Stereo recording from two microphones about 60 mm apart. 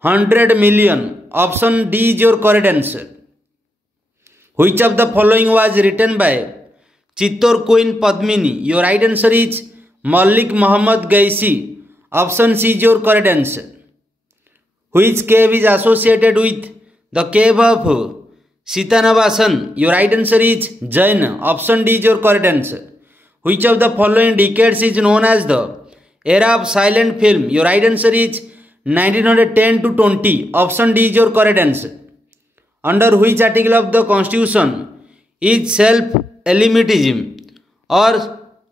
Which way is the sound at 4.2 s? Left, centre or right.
Right.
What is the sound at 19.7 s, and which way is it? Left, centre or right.
A man's voice, right.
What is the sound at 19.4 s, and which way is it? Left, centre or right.
Speech, centre.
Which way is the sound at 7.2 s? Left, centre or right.
Centre.